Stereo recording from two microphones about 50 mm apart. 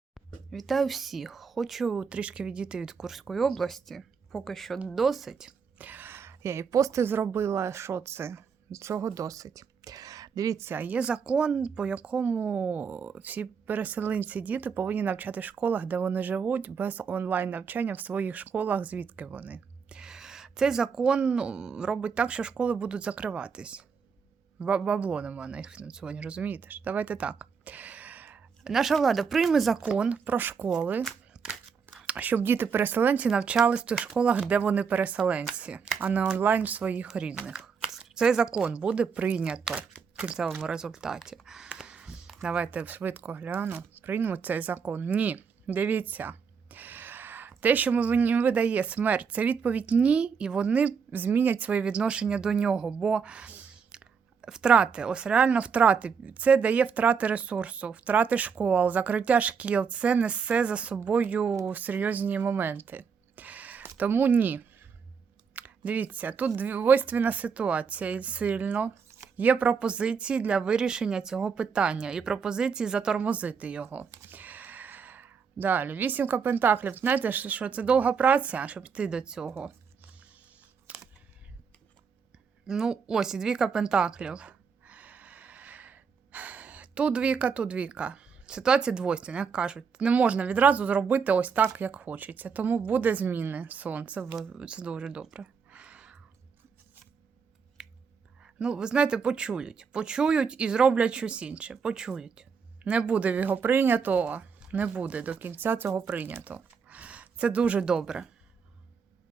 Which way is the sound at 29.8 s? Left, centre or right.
Right.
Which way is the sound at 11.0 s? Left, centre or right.
Right.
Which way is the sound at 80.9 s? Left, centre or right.
Right.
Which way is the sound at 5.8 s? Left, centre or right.
Right.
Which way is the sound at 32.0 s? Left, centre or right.
Right.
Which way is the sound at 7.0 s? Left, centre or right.
Right.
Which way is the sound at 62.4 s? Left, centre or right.
Right.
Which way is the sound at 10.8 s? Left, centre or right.
Right.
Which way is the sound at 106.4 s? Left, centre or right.
Right.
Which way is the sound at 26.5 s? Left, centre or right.
Right.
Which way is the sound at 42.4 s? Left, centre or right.
Right.